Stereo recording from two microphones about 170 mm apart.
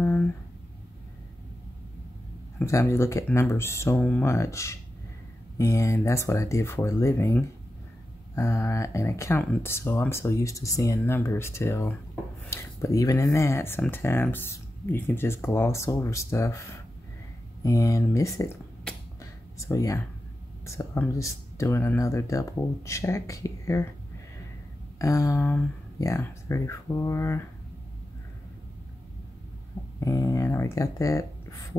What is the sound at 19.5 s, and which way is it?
Speech, 20° left (ahead or behind).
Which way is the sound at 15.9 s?
15° left (ahead or behind).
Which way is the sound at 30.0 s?
20° left (ahead or behind).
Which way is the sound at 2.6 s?
15° left (ahead or behind).